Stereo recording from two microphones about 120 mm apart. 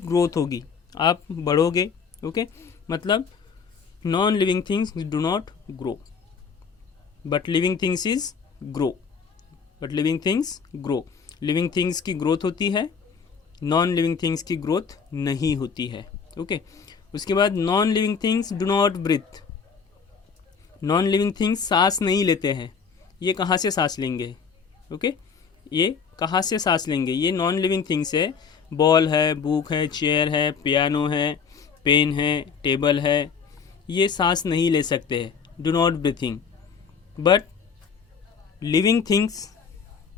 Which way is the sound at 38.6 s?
30° left (ahead or behind).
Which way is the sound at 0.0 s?
25° left (ahead or behind).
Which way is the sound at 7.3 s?
40° left (ahead or behind).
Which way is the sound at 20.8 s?
30° left (ahead or behind).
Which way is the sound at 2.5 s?
20° left (ahead or behind).